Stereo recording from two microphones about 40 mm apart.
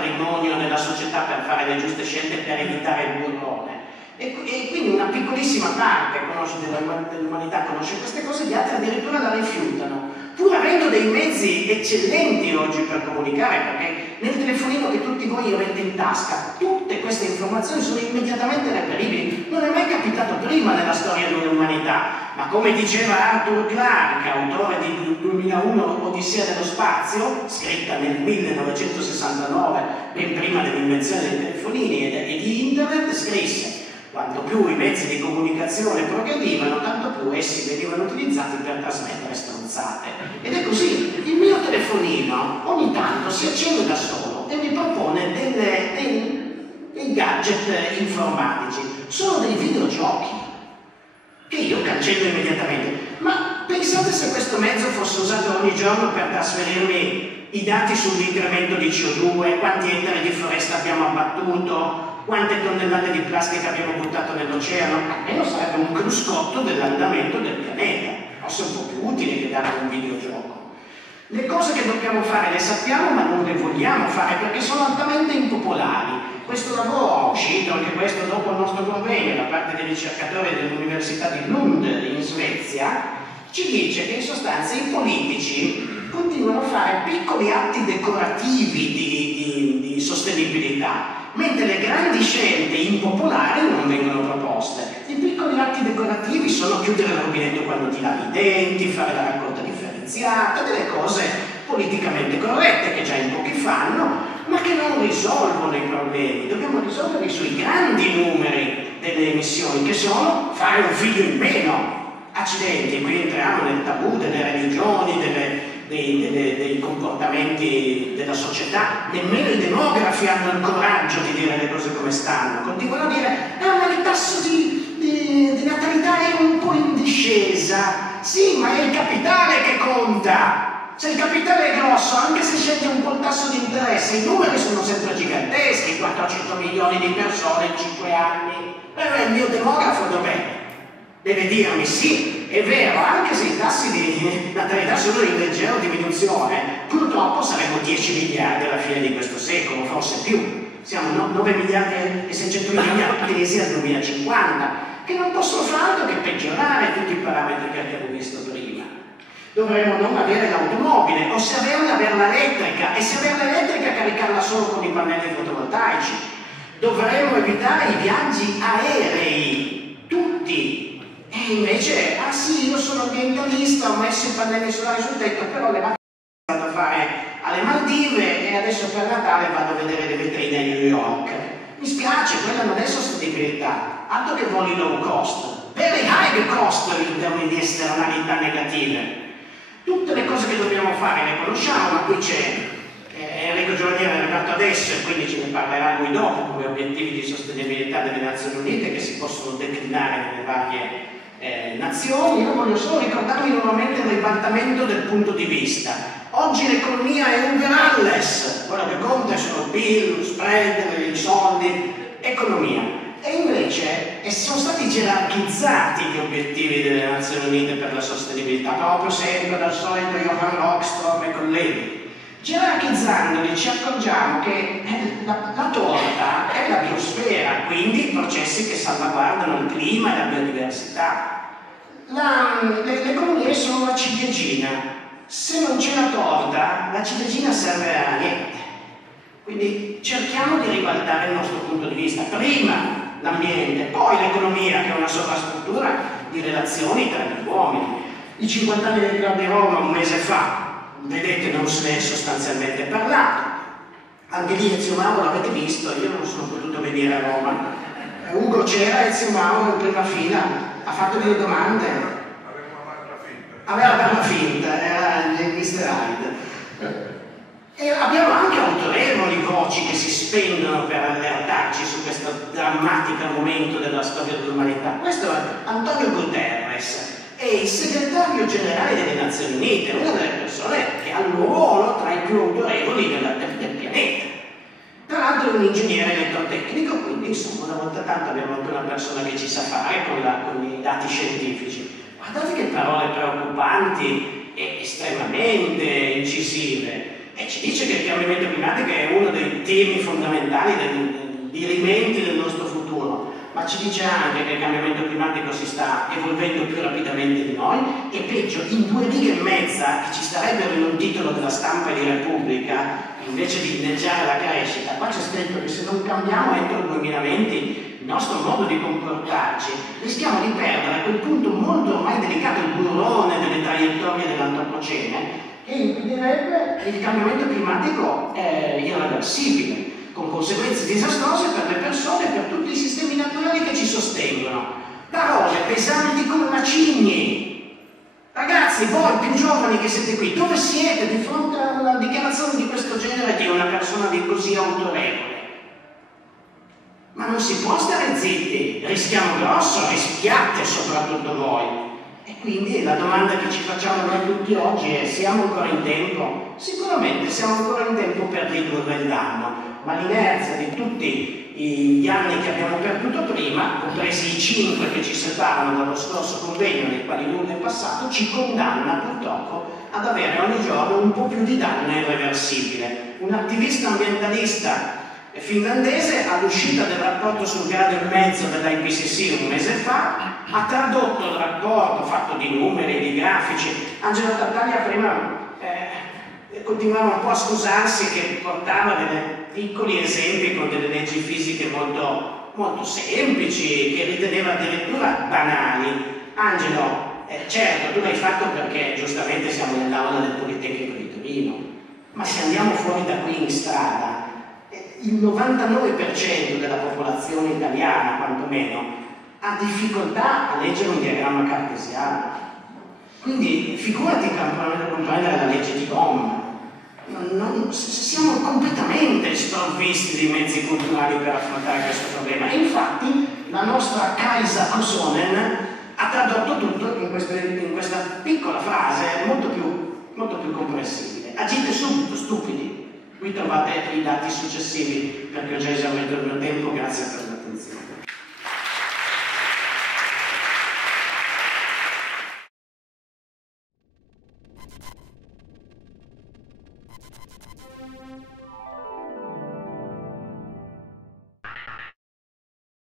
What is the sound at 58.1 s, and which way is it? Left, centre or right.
A man's voice, centre.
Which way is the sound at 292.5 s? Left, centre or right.
Centre.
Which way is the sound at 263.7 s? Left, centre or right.
Centre.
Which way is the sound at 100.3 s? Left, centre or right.
Centre.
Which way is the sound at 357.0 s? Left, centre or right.
Centre.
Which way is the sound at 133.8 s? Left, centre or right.
Centre.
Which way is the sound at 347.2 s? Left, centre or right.
Centre.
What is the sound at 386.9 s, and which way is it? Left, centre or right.
A man's voice, centre.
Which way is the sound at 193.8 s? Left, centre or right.
Centre.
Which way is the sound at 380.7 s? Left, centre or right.
Centre.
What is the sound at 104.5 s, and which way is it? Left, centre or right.
Speech, centre.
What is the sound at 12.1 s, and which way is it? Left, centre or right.
A woman's voice, centre.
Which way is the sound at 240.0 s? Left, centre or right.
Centre.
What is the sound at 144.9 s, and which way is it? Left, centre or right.
A woman's voice, centre.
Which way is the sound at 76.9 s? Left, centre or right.
Centre.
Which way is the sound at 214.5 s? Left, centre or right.
Centre.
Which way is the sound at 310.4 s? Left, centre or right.
Centre.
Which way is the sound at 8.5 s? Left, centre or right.
Centre.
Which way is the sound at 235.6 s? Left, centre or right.
Centre.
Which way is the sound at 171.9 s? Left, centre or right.
Centre.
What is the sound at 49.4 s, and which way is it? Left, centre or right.
A man's voice, centre.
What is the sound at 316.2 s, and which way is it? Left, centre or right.
A man's voice, centre.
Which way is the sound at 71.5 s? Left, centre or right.
Centre.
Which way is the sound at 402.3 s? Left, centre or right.
Centre.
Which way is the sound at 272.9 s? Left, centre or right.
Centre.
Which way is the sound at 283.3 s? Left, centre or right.
Centre.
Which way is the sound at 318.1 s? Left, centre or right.
Centre.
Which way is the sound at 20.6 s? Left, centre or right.
Centre.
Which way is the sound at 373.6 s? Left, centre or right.
Centre.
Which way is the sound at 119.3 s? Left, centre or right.
Centre.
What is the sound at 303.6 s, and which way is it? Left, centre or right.
A man's voice, centre.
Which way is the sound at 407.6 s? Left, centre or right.
Centre.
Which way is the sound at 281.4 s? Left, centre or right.
Centre.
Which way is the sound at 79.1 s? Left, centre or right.
Centre.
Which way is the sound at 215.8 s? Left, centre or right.
Centre.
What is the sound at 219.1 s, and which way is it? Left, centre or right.
A man's voice, centre.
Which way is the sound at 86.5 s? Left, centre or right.
Centre.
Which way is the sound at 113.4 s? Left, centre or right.
Centre.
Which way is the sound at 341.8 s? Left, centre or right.
Centre.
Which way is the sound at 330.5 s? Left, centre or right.
Centre.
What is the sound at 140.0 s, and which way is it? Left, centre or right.
Speech, centre.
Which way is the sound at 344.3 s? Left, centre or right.
Centre.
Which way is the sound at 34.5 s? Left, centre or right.
Centre.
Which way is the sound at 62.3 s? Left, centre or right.
Centre.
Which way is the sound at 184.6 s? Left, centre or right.
Centre.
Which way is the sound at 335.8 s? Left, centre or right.
Centre.